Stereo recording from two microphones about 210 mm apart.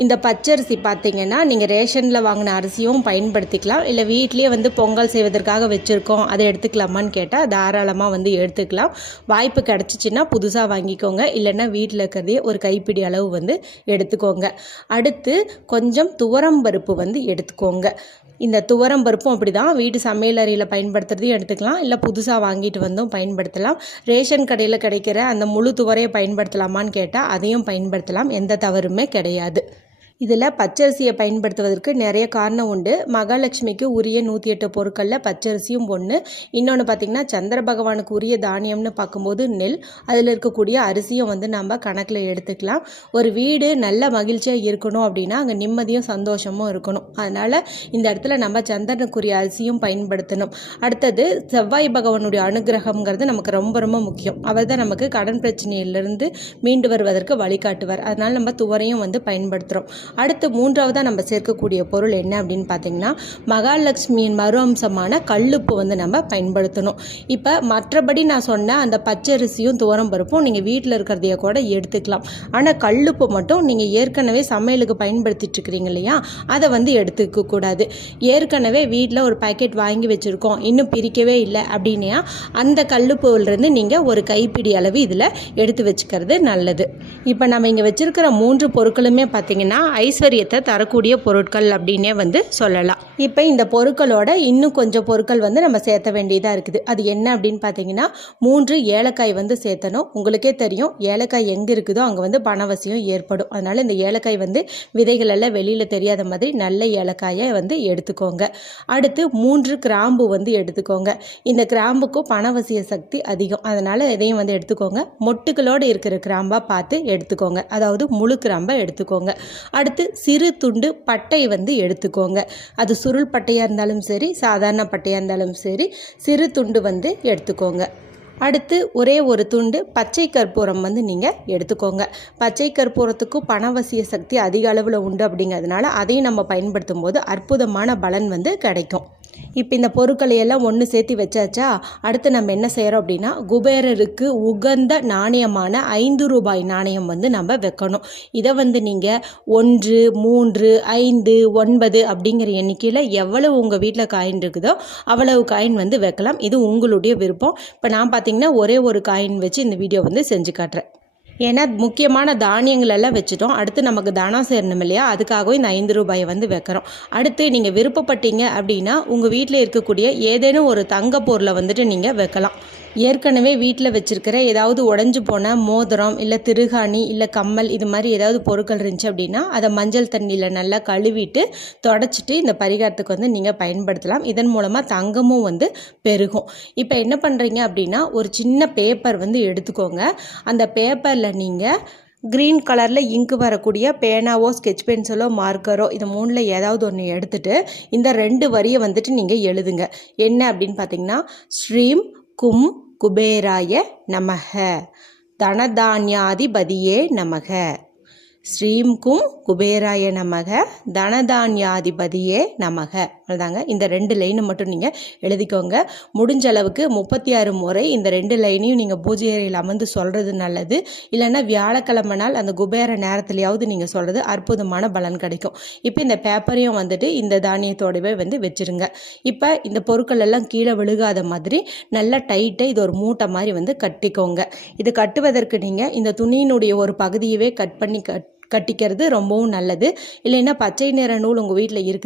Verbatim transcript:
இந்த பச்சரிசி பார்த்திங்கன்னா நீங்கள் ரேஷனில் வாங்கின அரிசியும் பயன்படுத்திக்கலாம், இல்லை வீட்லேயே வந்து பொங்கல் செய்வதற்காக வச்சுருக்கோம் அதை எடுத்துக்கலாமான்னு கேட்டால் தாராளமாக வந்து எடுத்துக்கலாம். வாய்ப்பு கிடச்சிச்சின்னா புதுசாக வாங்கிக்கோங்க, இல்லைன்னா வீட்டில் இருக்கிறதே ஒரு கைப்பிடி அளவு வந்து எடுத்துக்கோங்க. அடுத்து கொஞ்சம் துவரம்பருப்பு வந்து எடுத்துக்கோங்க. இந்த துவரம்பருப்பும் அப்படி தான், வீட்டு சமையலறையில் பயன்படுத்துறதையும் எடுத்துக்கலாம், இல்லை புதுசாக வாங்கிட்டு வந்தும் பயன்படுத்தலாம். ரேஷன் கடையில் கிடைக்கிற அந்த முழு துவரையை பயன்படுத்தலாமான்னு கேட்டால் அதையும் பயன்படுத்தலாம், எந்த தவறுமே கிடையாது. இதில் பச்சரிசியை பயன்படுத்துவதற்கு நிறைய காரணம் உண்டு. மகாலட்சுமிக்கு உரிய நூற்றி எட்டு பொருட்களில் பச்சரிசியும் ஒன்று. இன்னொன்று பார்த்திங்கன்னா சந்திர பகவானுக்கு உரிய தானியம்னு பார்க்கும்போது நெல், அதில் இருக்கக்கூடிய அரிசியும் வந்து நம்ம கணக்கில் எடுத்துக்கலாம். ஒரு வீடு நல்ல மகிழ்ச்சியாக இருக்கணும் அப்படின்னா அங்கே நிம்மதியும் சந்தோஷமும் இருக்கணும். அதனால் இந்த இடத்துல நம்ம சந்திரனுக்குரிய அரிசியும் பயன்படுத்தணும். அடுத்தது செவ்வாய் பகவானுடைய அனுகிரகம்ங்கிறது நமக்கு ரொம்ப ரொம்ப முக்கியம். அவர் தான் நமக்கு கடன் பிரச்சனையிலிருந்து மீண்டு வருவதற்கு வழிகாட்டுவார். அதனால் நம்ம துவரையும் வந்து பயன்படுத்துகிறோம். அடுத்து மூன்றாவதாக நம்ம சேர்க்கக்கூடிய பொருள் என்ன அப்படின்னு பார்த்தீங்கன்னா மகாலட்சுமியின் மறு அம்சமான கல்லுப்பு வந்து நம்ம பயன்படுத்தணும். இப்போ மற்றபடி நான் சொன்ன அந்த பச்சரிசியும் துவரம் பருப்பும் நீங்கள் வீட்டில் இருக்கிறதைய கூட எடுத்துக்கலாம். ஆனால் கல்லுப்பு மட்டும் நீங்கள் ஏற்கனவே சமையலுக்கு பயன்படுத்திட்டு இருக்கிறீங்க இல்லையா, அதை வந்து எடுத்துக்க கூடாது. ஏற்கனவே வீட்டில் ஒரு பாக்கெட் வாங்கி வச்சுருக்கோம், இன்னும் பிரிக்கவே இல்லை அப்படின்னா அந்த கல்லுப்புவிலிருந்து நீங்கள் ஒரு கைப்பிடி அளவு இதில் எடுத்து வச்சுக்கிறது நல்லது. இப்போ நம்ம இங்கே வச்சுருக்கிற மூன்று பொருட்களுமே பார்த்திங்கன்னா ஐஸ்வர்யத்தை தரக்கூடிய பொருட்கள் அப்படின்னே வந்து சொல்லலாம். இப்போ இந்த பொருட்களோட இன்னும் கொஞ்சம் பொருட்கள் வந்து நம்ம சேர்த்த வேண்டியதாக இருக்குது. அது என்ன அப்படின்னு பார்த்தீங்கன்னா மூன்று ஏலக்காய் வந்து சேர்த்தணும். உங்களுக்கே தெரியும் ஏலக்காய் எங்கே இருக்குதோ அங்கே வந்து பணவசியம் ஏற்படும். அதனால் இந்த ஏலக்காய் வந்து விதைகள் எல்லாம் வெளியில் தெரியாத மாதிரி நல்ல ஏலக்காயை வந்து எடுத்துக்கோங்க. அடுத்து மூன்று கிராம்பு வந்து எடுத்துக்கோங்க. இந்த கிராம்புக்கும் பணவசிய சக்தி அதிகம், அதனால் இதையும் வந்து எடுத்துக்கோங்க. மொட்டுகளோடு இருக்கிற கிராம்பாக பார்த்து எடுத்துக்கோங்க, அதாவது முழு கிராம்பை எடுத்துக்கோங்க. அடுத்து சிறு துண்டு பட்டை வந்து எடுத்துக்கோங்க. அது சுருள் பட்டையாக இருந்தாலும் சரி, சாதாரண பட்டையாக இருந்தாலும் சரி, சிறு துண்டு வந்து எடுத்துக்கோங்க. அடுத்து ஒரே ஒரு துண்டு பச்சை கற்பூரம் வந்து நீங்கள் எடுத்துக்கோங்க. பச்சை கற்பூரத்துக்கும் பணவசிய சக்தி அதிக அளவில் உண்டு அப்படிங்கிறதுனால அதையும் நம்ம பயன்படுத்தும் போது அற்புதமான பலன் வந்து கிடைக்கும். இப்போ இந்த பொருட்களை எல்லாம் ஒன்று சேர்த்து வச்சாச்சா, அடுத்து நம்ம என்ன செய்கிறோம் அப்படின்னா குபேரருக்கு உகந்த நாணயமான ஐந்து ரூபாய் நாணயம் வந்து நம்ம வைக்கணும். இதை வந்து நீங்கள் ஒன்று, மூன்று, ஐந்து, ஒன்பது அப்படிங்கிற எண்ணிக்கையில் எவ்வளவு உங்கள் வீட்டில் காயின் இருக்குதோ அவ்வளவு காயின் வந்து வைக்கலாம். இது உங்களுடைய விருப்பம். இப்போ நான் பார்த்தீங்கன்னா ஒரே ஒரு காயின் வச்சு இந்த வீடியோ வந்து செஞ்சு காட்டுறேன். ஏன்னா முக்கியமான தானியங்கள் எல்லாம் வச்சுட்டோம், அடுத்து நமக்கு தானம் சேரணும் இல்லையா, அதுக்காகவே இந்த ஐந்து ரூபாயை வந்து வைக்கிறோம். அடுத்து நீங்கள் விருப்பப்பட்டீங்க அப்படின்னா உங்கள் வீட்டில் இருக்கக்கூடிய ஏதேனும் ஒரு தங்க பொருளை வந்துட்டு நீங்கள் வைக்கலாம். ஏற்கனவே வீட்டில் வச்சுருக்கிற ஏதாவது உடஞ்சி போன மோதிரம், இல்லை திருகாணி, இல்லை கம்மல், இது மாதிரி ஏதாவது பொருட்கள் இருந்துச்சு அப்படின்னா அதை மஞ்சள் தண்ணியில் நல்லா கழுவிட்டு தொடச்சிட்டு இந்த பரிகாரத்துக்கு வந்து நீங்கள் பயன்படுத்தலாம். இதன் மூலமாக தங்கமும் வந்து பெருகும். இப்போ என்ன பண்ணுறீங்க அப்படின்னா ஒரு சின்ன பேப்பர் வந்து எடுத்துக்கோங்க. அந்த பேப்பரில் நீங்கள் க்ரீன் கலரில் இங்கு வரக்கூடிய பேனாவோ ஸ்கெட்ச் பென்சிலோ மார்க்கரோ இது மூணில் ஏதாவது ஒன்று எடுத்துகிட்டு இந்த ரெண்டு வரியை வந்துட்டு நீங்கள் எழுதுங்க. என்ன அப்படின்னு பார்த்தீங்கன்னா ஸ்ரீம் கும் குபேராய நமக, தனதான்யாதிபதியே நமக. ஸ்ரீம் கும் குபேராய நமக, தனதான்யாதிபதியே நமக. அவ்வளோதாங்க. இந்த ரெண்டு லைனை மட்டும் நீங்கள் எழுதிக்கோங்க. முடிஞ்ச அளவுக்கு முப்பத்தி ஆறு முறை இந்த ரெண்டு லைனையும் நீங்கள் பூஜை அறையில் அமர்ந்து சொல்கிறது நல்லது. இல்லைன்னா வியாழக்கிழமை நாள் அந்த குபேர நேரத்துலையாவது நீங்கள் சொல்கிறது அற்புதமான பலன் கிடைக்கும். இப்போ இந்த பேப்பரையும் வந்துட்டு இந்த தானியத்தோடவே வந்து வச்சுருங்க. இப்போ இந்த பொருட்கள் எல்லாம் கீழே விழுகாத மாதிரி நல்லா டைட்டாக இது ஒரு மூட்டை மாதிரி வந்து கட்டிக்கோங்க. இது கட்டுவதற்கு நீங்கள் இந்த துணியினுடைய ஒரு பகுதியவே கட் பண்ணி கட் கட்டிக்கிறது ரொம்பவும் நல்லது. இல்லைன்னா பச்சை நிற நூல் உங்கள் வீட்டில் இருக்குது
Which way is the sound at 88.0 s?
20° right (ahead or behind).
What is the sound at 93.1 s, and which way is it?
A woman's voice, 15° right (ahead or behind).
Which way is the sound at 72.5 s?
15° right (ahead or behind).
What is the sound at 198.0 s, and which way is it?
A woman's voice, 15° right (ahead or behind).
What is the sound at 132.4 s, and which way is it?
A woman's voice, 20° right (ahead or behind).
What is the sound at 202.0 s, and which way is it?
A woman's voice, 30° right (ahead or behind).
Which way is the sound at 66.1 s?
20° right (ahead or behind).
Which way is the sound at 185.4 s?
25° right (ahead or behind).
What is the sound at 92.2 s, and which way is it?
A woman's voice, 90° right.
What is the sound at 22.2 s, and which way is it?
A woman's voice, 25° right (ahead or behind).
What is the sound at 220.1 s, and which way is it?
A woman's voice, 20° right (ahead or behind).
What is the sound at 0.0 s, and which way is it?
A woman's voice, 20° right (ahead or behind).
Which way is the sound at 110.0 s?
25° right (ahead or behind).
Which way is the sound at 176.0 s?
20° right (ahead or behind).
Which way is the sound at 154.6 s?
25° right (ahead or behind).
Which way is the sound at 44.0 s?
20° right (ahead or behind).